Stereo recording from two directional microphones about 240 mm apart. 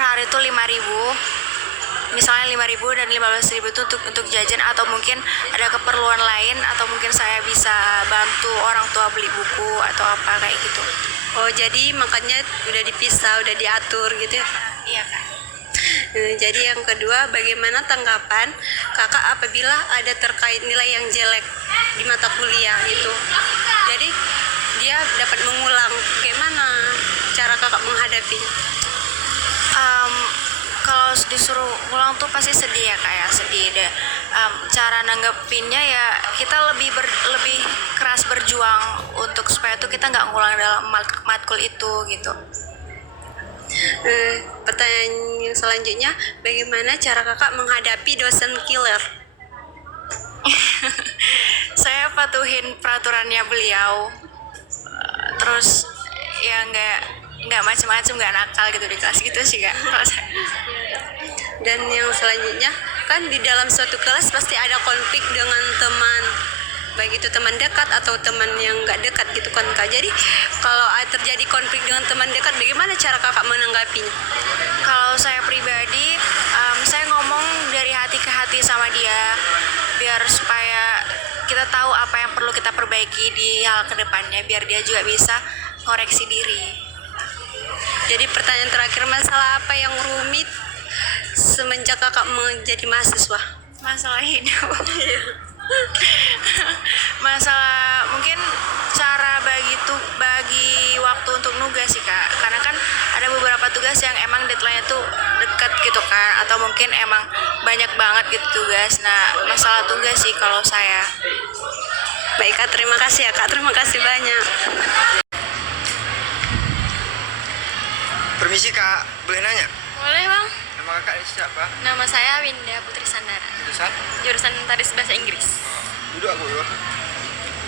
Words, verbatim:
hari itu lima ribu, misalnya lima ribu dan lima belas ribu itu untuk untuk jajan, atau mungkin ada keperluan lain, atau mungkin saya bisa bantu orang tua beli buku atau apa kayak gitu. Oh, jadi makannya udah dipisah, udah diatur gitu ya? Iya Kak. Jadi yang kedua, bagaimana tanggapan Kakak apabila ada terkait nilai yang jelek di mata kuliah gitu? Jadi dia dapat mengulang, bagaimana cara Kakak menghadapinya? Um, kalau disuruh ulang tuh pasti sedih ya kayak sedih deh. Um, cara nanggepinnya ya kita lebih ber, lebih keras berjuang untuk supaya tuh kita nggak ngulang dalam matkul itu gitu. Hmm, pertanyaan selanjutnya, bagaimana cara Kakak menghadapi dosen killer? Saya patuhin peraturannya beliau, terus ya nggak nggak macam-macam, nggak nakal gitu di kelas gitu sih Kak. Dan yang selanjutnya, kan di dalam suatu kelas pasti ada konflik dengan teman, baik itu teman dekat atau teman yang nggak dekat gitu kan Kak. Jadi kalau terjadi konflik dengan teman dekat, bagaimana cara Kakak menanggapinya? Kalau saya pribadi, um, saya ngomong dari hati ke hati sama dia, biar supaya kita tahu apa yang perlu kita perbaiki di hal kedepannya, biar dia juga bisa koreksi diri. Jadi pertanyaan terakhir, masalah apa yang rumit semenjak Kakak menjadi mahasiswa? Masalah hidup. Masalah mungkin cara bagi tuh bagi waktu untuk nugas sih Kak, karena kan ada beberapa tugas yang emang deadline-nya tuh dekat gitu kan, atau mungkin emang banyak banget gitu tugas. Nah, masalah tugas sih kalau saya. Baik Kak, terima kasih ya Kak, terima kasih banyak. Permisi Kak, boleh nanya? Boleh Bang. Nama Kakak siapa? Nama saya Winda Putri Sandara. Jurusan? Jurusan Taris Bahasa Inggris. Oh, duduk aku ya.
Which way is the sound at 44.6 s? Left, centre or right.
Right.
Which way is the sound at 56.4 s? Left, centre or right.
Right.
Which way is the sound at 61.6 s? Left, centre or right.
Right.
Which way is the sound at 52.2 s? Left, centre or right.
Right.